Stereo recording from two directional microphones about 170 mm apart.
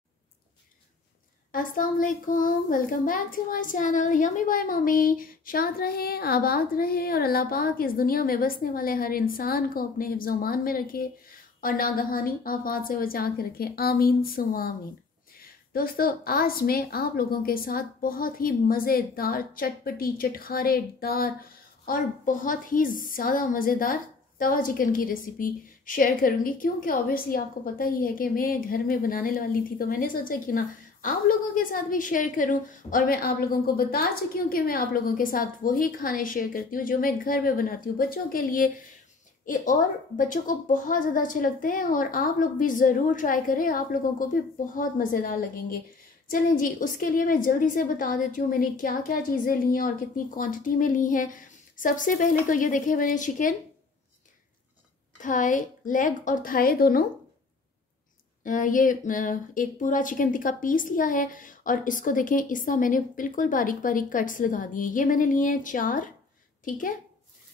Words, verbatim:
अस्सलाम वालेकुम, welcome back to my channel yummy bye mummy. शाद रहें, आबाद रहें और अल्लाह पाक इस दुनिया में बसने वाले हर इंसान को अपने हिफ्ज़-ओ-मान में रखे और नागहानी आफात से बचा के रखे। आमीन सुम्मा आमीन। दोस्तों, आज मैं आप लोगों के साथ बहुत ही मज़ेदार, चटपटी, चटखारेदार और बहुत ही ज़्यादा मज़ेदार तवा चिकन की रेसिपी शेयर करूँगी, क्योंकि ऑब्वियसली आपको पता ही है कि मैं घर में बनाने वाली थी, तो मैंने सोचा कि ना आप लोगों के साथ भी शेयर करूं। और मैं आप लोगों को बता चुकी हूँ कि मैं आप लोगों के साथ वही खाने शेयर करती हूँ जो मैं घर में बनाती हूँ बच्चों के लिए, और बच्चों को बहुत ज़्यादा अच्छे लगते हैं। और आप लोग भी ज़रूर ट्राई करें, आप लोगों को भी बहुत मज़ेदार लगेंगे। चलें जी, उसके लिए मैं जल्दी से बता देती हूँ मैंने क्या क्या चीज़ें ली हैं और कितनी क्वान्टिटी में ली हैं। सबसे पहले तो ये देखें, मैंने चिकन थाई लेग और थाई दोनों ये एक पूरा चिकन टिक्का पीस लिया है, और इसको देखें इसका मैंने बिल्कुल बारीक बारीक कट्स लगा दिए। ये मैंने लिए हैं चार, ठीक है।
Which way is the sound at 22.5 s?
55° left (ahead or behind).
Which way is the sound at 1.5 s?
55° left (ahead or behind).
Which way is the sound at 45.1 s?
55° left (ahead or behind).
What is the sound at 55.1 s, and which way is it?
Speech, 50° left (ahead or behind).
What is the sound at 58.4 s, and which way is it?
A woman's voice, 50° left (ahead or behind).